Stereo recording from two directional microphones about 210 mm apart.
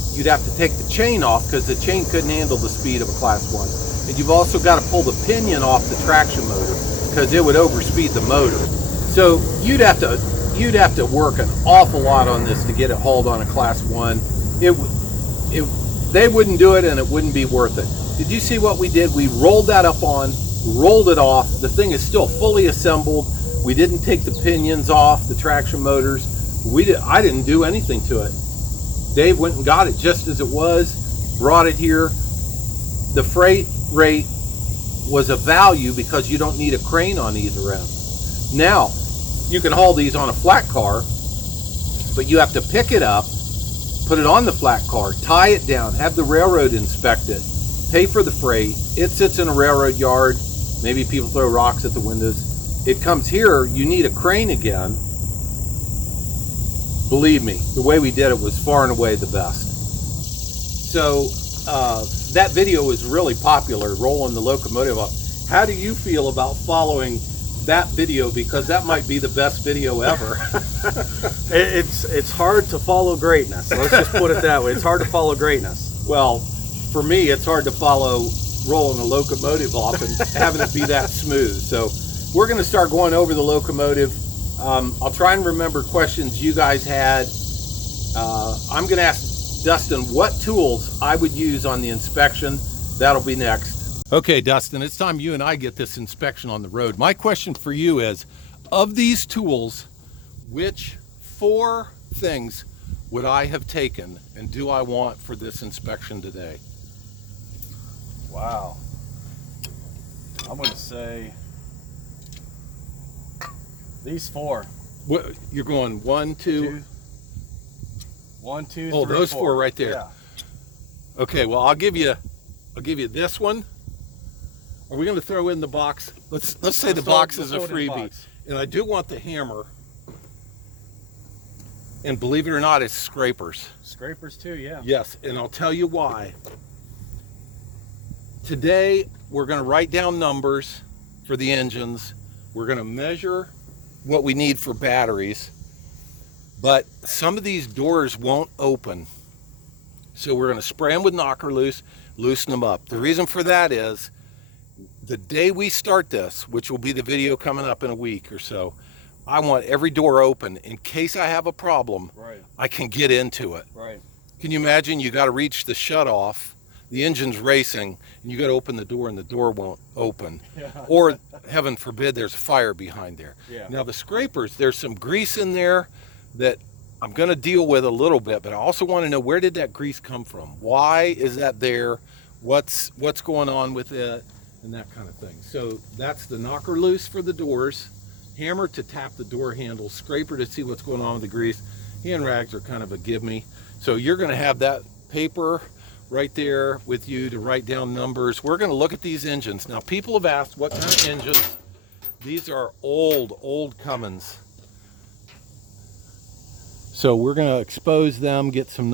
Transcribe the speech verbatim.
you'd have to take the chain off because the chain couldn't handle the speed of a class one. And you've also got to pull the pinion off the traction motor because it would overspeed the motor. So you'd have to you'd have to work an awful lot on this to get it hauled on a class one. It it they wouldn't do it, and it wouldn't be worth it. Did you see what we did? We rolled that up on, rolled it off. The thing is still fully assembled. We didn't take the pinions off the traction motors. We did, I didn't do anything to it. Dave went and got it just as it was, brought it here. The freight rate was a value because you don't need a crane on either end. Now, you can haul these on a flat car, but you have to pick it up, put it on the flat car, tie it down, have the railroad inspect it, pay for the freight. It sits in a railroad yard. Maybe people throw rocks at the windows. It comes here, you need a crane again. Believe me, the way we did it was far and away the best. So uh, that video was really popular, rolling the locomotive up. How do you feel about following that video? Because that might be the best video ever. it's it's hard to follow greatness. Let's just put it that way. It's hard to follow greatness. Well, for me, it's hard to follow rolling a locomotive off and having it be that smooth. So we're going to start going over the locomotive. Um, I'll try and remember questions you guys had. Uh, I'm going to ask Dustin what tools I would use on the inspection. That'll be next. Okay, Dustin, it's time you and I get this inspection on the road. My question for you is, of these tools, which four things would I have taken and do I want for this inspection today? Wow. I'm going to say these four. What, you're going one, two, two one, two, oh, three, those four. four right there. Yeah. Okay, well, I'll give you, I'll give you this one. Are we going to throw in the box? Let's let's say let's the box is a freebie. And I do want the hammer. And believe it or not, it's scrapers. Scrapers too, yeah. Yes, and I'll tell you why. Today, we're going to write down numbers for the engines. We're going to measure what we need for batteries. But some of these doors won't open. So we're going to spray them with knocker loose, loosen them up. The reason for that is the day we start this, which will be the video coming up in a week or so, I want every door open in case I have a problem. Right. I can get into it. Right. Can you imagine you got to reach the shutoff, the engine's racing, and you got to open the door and the door won't open. Yeah. Or, heaven forbid, there's a fire behind there. Yeah. Now the scrapers, there's some grease in there that I'm going to deal with a little bit, but I also want to know, where did that grease come from? Why is that there? What's, what's going on with it? And that kind of thing. So that's the knocker loose for the doors, hammer to tap the door handle, scraper to see what's going on with the grease. Hand rags are kind of a give me. So you're going to have that paper right there with you to write down numbers. We're going to look at these engines. Now, people have asked what kind of engines. These are old, old Cummins. So we're going to expose them, get some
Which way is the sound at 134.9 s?
55° left (ahead or behind).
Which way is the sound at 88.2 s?
15° left (ahead or behind).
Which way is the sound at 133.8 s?
20° right (ahead or behind).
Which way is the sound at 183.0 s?
55° left (ahead or behind).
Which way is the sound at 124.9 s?
55° left (ahead or behind).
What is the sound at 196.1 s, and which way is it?
Speech, 50° left (ahead or behind).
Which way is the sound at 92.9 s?
10° left (ahead or behind).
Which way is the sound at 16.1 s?
10° left (ahead or behind).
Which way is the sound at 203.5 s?
20° left (ahead or behind).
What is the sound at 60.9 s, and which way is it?
Speech, 10° left (ahead or behind).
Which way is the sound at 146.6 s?
50° left (ahead or behind).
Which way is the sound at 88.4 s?
10° left (ahead or behind).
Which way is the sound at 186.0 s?
50° left (ahead or behind).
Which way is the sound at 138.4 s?
50° left (ahead or behind).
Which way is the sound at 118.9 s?
50° left (ahead or behind).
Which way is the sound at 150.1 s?
55° left (ahead or behind).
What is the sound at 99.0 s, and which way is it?
Speech, 50° left (ahead or behind).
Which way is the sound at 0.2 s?
10° left (ahead or behind).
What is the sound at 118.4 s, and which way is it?
Speech, 20° right (ahead or behind).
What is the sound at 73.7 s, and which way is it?
Cricket, 15° left (ahead or behind).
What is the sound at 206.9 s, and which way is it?
Speech, 25° right (ahead or behind).